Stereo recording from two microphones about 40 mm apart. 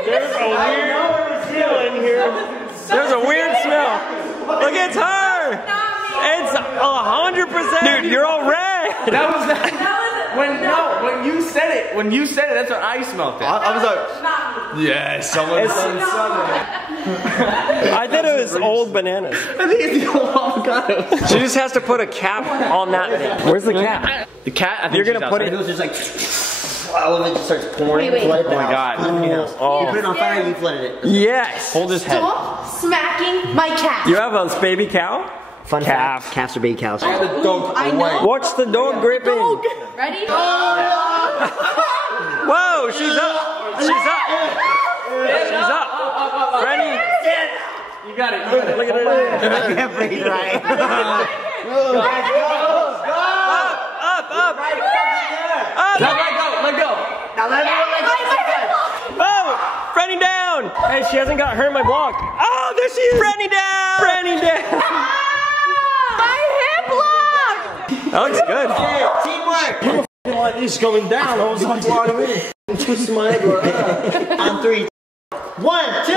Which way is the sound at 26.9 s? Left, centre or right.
Right.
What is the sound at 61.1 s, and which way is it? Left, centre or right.
Speech, left.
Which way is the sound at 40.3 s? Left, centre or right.
Right.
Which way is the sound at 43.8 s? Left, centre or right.
Centre.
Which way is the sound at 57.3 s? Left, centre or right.
Right.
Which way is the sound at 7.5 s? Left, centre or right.
Centre.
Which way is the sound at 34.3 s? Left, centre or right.
Left.